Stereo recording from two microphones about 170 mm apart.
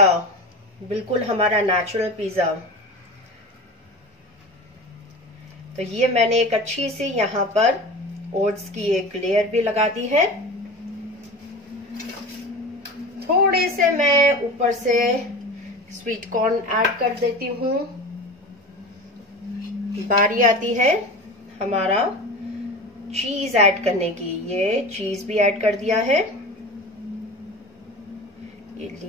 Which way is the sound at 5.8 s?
40° right (ahead or behind).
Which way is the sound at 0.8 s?
35° right (ahead or behind).